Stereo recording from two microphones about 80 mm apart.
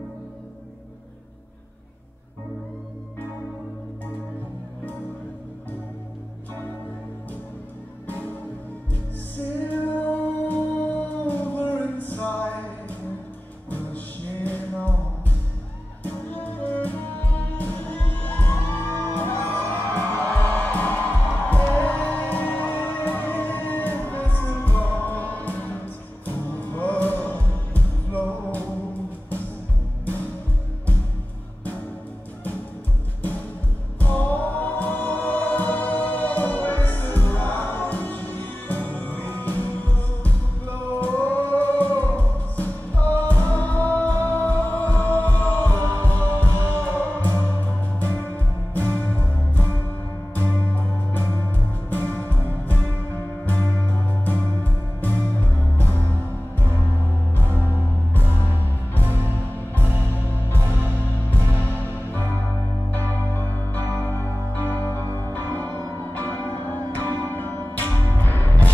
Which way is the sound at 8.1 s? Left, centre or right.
Left.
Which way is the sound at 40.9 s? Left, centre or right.
Left.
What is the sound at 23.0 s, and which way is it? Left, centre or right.
Music, left.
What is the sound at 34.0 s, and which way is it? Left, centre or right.
Music, centre.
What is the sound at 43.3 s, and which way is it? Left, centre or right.
Music, centre.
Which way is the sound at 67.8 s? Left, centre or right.
Left.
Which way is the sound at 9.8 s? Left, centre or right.
Left.